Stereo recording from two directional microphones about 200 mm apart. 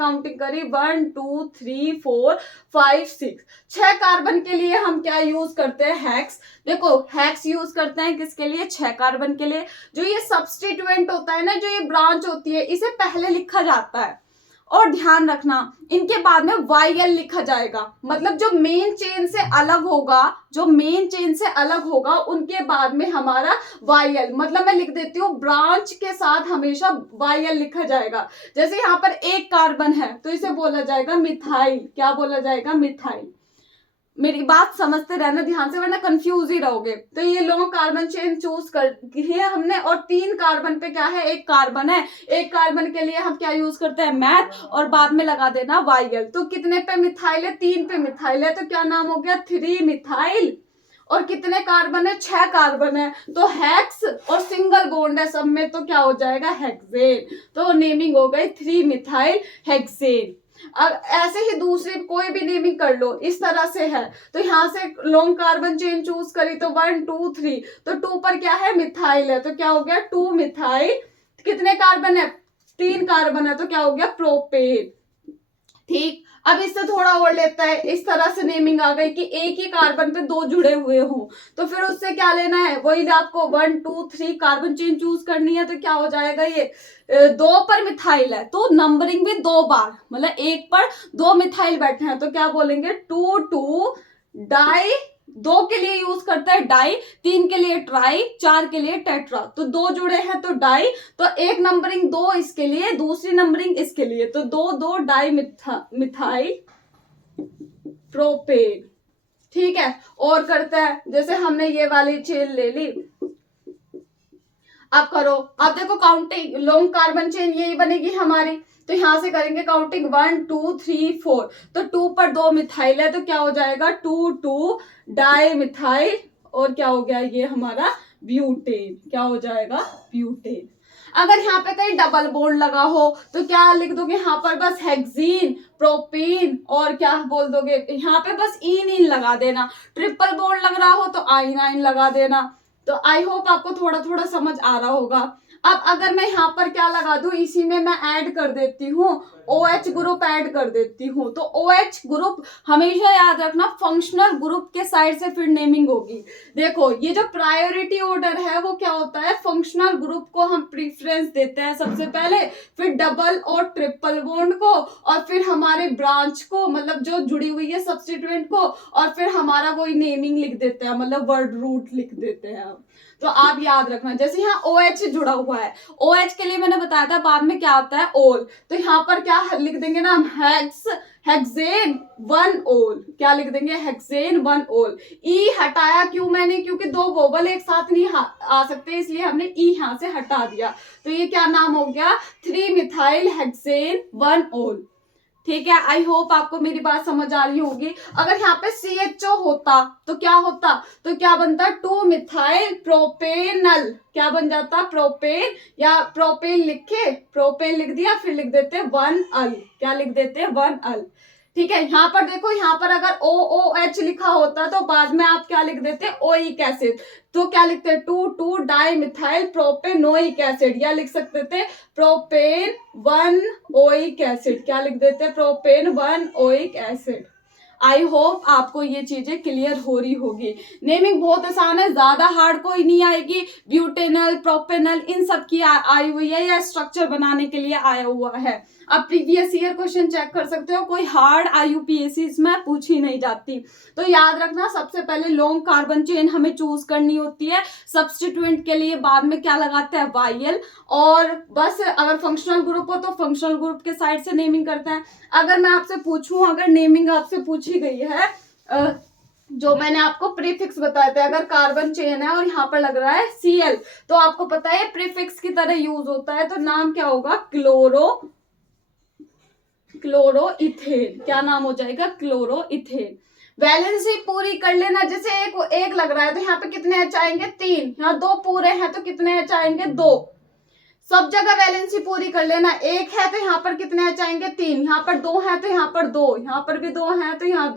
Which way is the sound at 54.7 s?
20° left (ahead or behind).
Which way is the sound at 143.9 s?
30° left (ahead or behind).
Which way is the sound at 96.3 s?
25° left (ahead or behind).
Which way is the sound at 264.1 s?
15° left (ahead or behind).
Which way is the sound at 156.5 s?
30° left (ahead or behind).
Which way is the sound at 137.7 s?
30° left (ahead or behind).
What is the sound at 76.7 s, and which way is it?
A woman's voice, 10° left (ahead or behind).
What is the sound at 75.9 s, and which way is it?
A woman's voice, 30° left (ahead or behind).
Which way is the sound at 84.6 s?
25° left (ahead or behind).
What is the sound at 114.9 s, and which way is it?
A woman's voice, 25° left (ahead or behind).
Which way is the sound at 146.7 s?
15° left (ahead or behind).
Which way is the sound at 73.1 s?
30° left (ahead or behind).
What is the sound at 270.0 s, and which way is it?
A woman's voice, 30° left (ahead or behind).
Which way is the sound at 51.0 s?
15° left (ahead or behind).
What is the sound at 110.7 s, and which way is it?
A woman's voice, 10° left (ahead or behind).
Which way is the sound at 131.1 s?
30° left (ahead or behind).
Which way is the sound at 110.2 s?
25° left (ahead or behind).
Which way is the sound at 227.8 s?
30° left (ahead or behind).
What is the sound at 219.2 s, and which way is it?
A woman's voice, 30° left (ahead or behind).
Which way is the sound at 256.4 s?
45° left (ahead or behind).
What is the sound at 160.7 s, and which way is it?
Speech, 35° left (ahead or behind).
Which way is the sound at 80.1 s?
20° left (ahead or behind).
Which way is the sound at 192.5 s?
30° left (ahead or behind).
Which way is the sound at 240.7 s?
25° left (ahead or behind).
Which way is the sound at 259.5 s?
5° left (ahead or behind).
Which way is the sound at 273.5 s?
20° left (ahead or behind).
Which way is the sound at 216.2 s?
35° left (ahead or behind).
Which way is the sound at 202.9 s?
35° left (ahead or behind).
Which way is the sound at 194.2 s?
35° left (ahead or behind).